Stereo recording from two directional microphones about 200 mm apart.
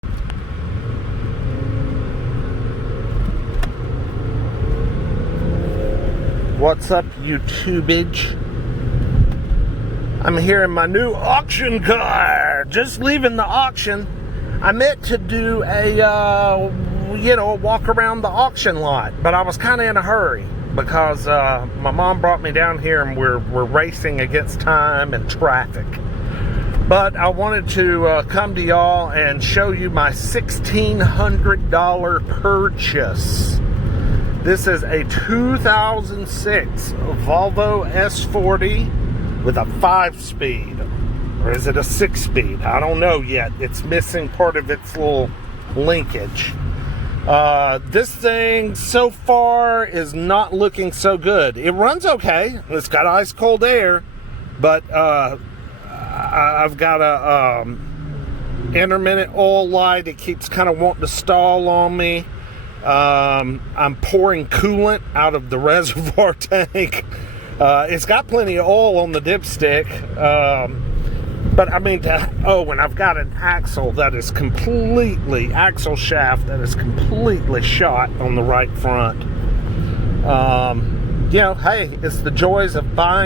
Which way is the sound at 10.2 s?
15° right (ahead or behind).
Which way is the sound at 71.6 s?
20° right (ahead or behind).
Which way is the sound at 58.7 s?
55° right (ahead or behind).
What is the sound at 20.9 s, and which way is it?
Speech, 15° right (ahead or behind).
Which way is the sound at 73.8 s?
30° right (ahead or behind).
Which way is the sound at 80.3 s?
30° right (ahead or behind).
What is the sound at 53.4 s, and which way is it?
Speech, 45° right (ahead or behind).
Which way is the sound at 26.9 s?
10° right (ahead or behind).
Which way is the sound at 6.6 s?
15° right (ahead or behind).